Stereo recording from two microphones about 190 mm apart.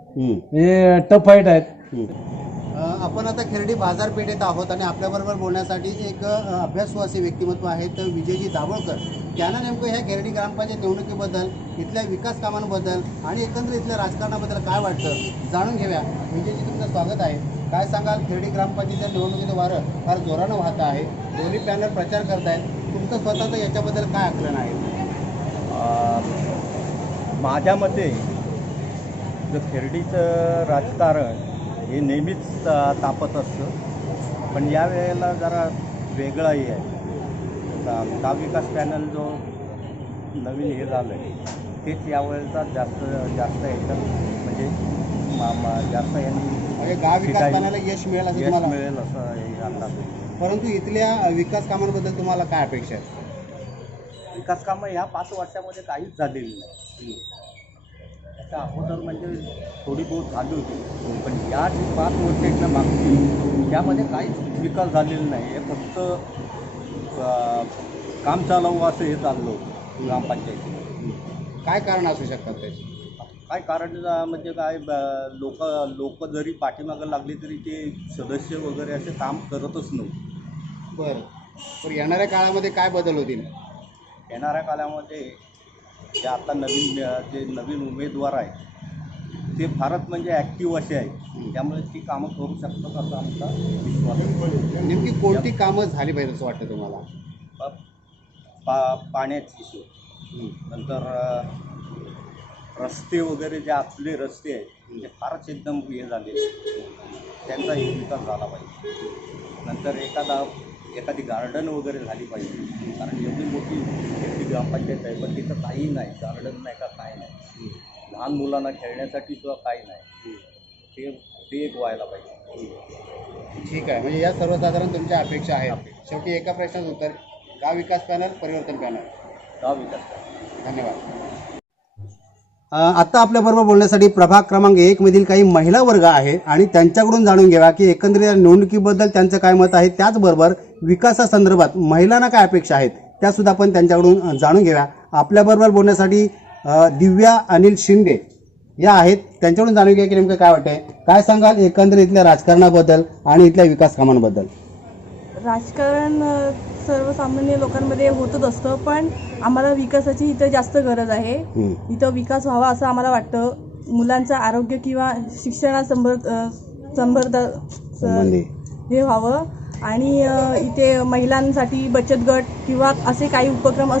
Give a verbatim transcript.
हे tough fight आहेत. आपण आता खर्डी बाजारपेठेत आहोत आणि आपल्याबरोबर बोलण्यासाठी एक अभ्यासू असे व्यक्तिमत्व आहेत विजयजी दाभोळकर. त्यांना नेमकं ह्या खर्डी ग्रामपंचायत निवडणुकीबद्दल, इथल्या विकास कामांबद्दल आणि एकंदरीत इथल्या राजकारणाबद्दल काय वाटतं जाणून घेऊया. विजयजी, तुमचं स्वागत आहे. काय सांगाल, खर्डी ग्रामपंचायतीच्या निवडणुकीचं वारं फार जोरानं वाहत आहे, दोन्ही पॅनल प्रचार करत आहेत, तुमचं स्वतःचं याच्याबद्दल काय आकलन आहे? माझ्या मते जो खर्डीचं राजकारण हे नेहमीच तापत असतं, पण यावेळेला जरा वेगळाही आहे. गाव विकास पॅनल जो नवीन हे झालं आहे तेच यावेळेचा जास्त जास्त याच्यात म्हणजे जास्त यांनी गाव विकास पॅनलला यश मिळेल असं यश मिळेल असं हे अंदाज. परंतु इथल्या विकास कामांबद्दल तुम्हाला काय अपेक्षा आहे? विकास कामं ह्या पाच वर्षामध्ये काहीच झालेली नाही. त्याच्या अगोदर म्हणजे थोडी बहुत झाली होती, पण या जी पाच वर्षाच्या मागची त्यामध्ये काहीच विकास झालेला नाही. हे फक्त काम चालवू असं हे चाललं होतं ग्रामपंचायतीमध्ये. काय कारण असू शकतात त्याची? काय कारण म्हणजे काय, लोक लोक जरी पाठीमागं लागली तरी ते सदस्य वगैरे असे काम करतच नव्हते. बरं, तर येणाऱ्या काळामध्ये काय बदल होतील? येणाऱ्या काळामध्ये जे आता नवीन जे नवीन उमेदवार आहेत ते फारच म्हणजे ॲक्टिव्ह असे आहेत, त्यामुळे ती कामं करू शकतात असा आमचा विश्वास आहे. नेमकी कोणती कामं झाली पाहिजे असं वाटतं तुम्हाला? पा पाण्याची सोय, नंतर रस्ते वगैरे जे आपले रस्ते आहेत ते फारच एकदम हे झाले, त्यांचा एक विकास झाला पाहिजे. नंतर एखादा एखादी गार्डन वगैरे झाली पाहिजे, कारण एवढी मोठी एवढी ग्रामपंचायत आहे पण तिथं काही नाही, गार्डन नाही का काय नाही, लहान मुलांना खेळण्यासाठी सुद्धा काही नाही, ते ते एक व्हायला पाहिजे. ठीक आहे, म्हणजे या सर्वसाधारण तुमच्या अपेक्षा आहेत. शेवटी एका प्रश्नाचं उत्तर, गाव विकास पॅनल परिवर्तन पॅनल? गाव विकास पॅनल. धन्यवाद. आत्ता आपल्याबरोबर बोलण्यासाठी प्रभाग क्रमांक एक मधील काही महिला वर्ग आहे आणि त्यांच्याकडून जाणून घ्यावा की एकंदरीत निवडणुकीबद्दल त्यांचं काय मत आहे, त्याचबरोबर विकासासंदर्भात महिलांना काय अपेक्षा आहेत त्यासुद्धा आपण त्यांच्याकडून जाणून घेऊया. आपल्याबरोबर बोलण्यासाठी दिव्या अनिल शिंदे या आहेत, त्यांच्याकडून जाणून घ्या की नेमकं काय वाटतंय. काय सांगाल एकंदरीत इथल्या राजकारणाबद्दल आणि इथल्या विकास कामांबद्दल? राजकारण सर्वसामान्य लोकांमध्ये होतच असतं, पण आम्हाला विकासाची इथं जास्त गरज आहे. इथं विकास व्हावा असं आम्हाला वाटतं. मुलांचं आरोग्य किंवा शिक्षणासंबंध संबंध हे व्हावं आणि इथे महिलांसाठी बचत गट किंवा असे काही उपक्रम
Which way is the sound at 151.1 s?
30° left (ahead or behind).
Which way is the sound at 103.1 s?
10° right (ahead or behind).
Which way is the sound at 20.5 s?
25° right (ahead or behind).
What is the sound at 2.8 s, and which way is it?
A man's voice, 20° right (ahead or behind).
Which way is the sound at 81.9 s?
60° right (ahead or behind).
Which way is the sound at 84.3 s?
Centre (ahead or behind).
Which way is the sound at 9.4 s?
20° right (ahead or behind).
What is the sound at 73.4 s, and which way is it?
A man's voice, centre (ahead or behind).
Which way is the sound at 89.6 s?
5° right (ahead or behind).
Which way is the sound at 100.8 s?
Centre (ahead or behind).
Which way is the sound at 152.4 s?
40° left (ahead or behind).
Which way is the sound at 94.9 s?
65° right (ahead or behind).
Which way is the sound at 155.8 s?
5° left (ahead or behind).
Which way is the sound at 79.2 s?
10° right (ahead or behind).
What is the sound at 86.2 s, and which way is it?
A man's voice, centre (ahead or behind).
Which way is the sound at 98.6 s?
Centre (ahead or behind).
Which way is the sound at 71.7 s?
60° right (ahead or behind).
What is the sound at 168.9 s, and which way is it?
Speech, 10° left (ahead or behind).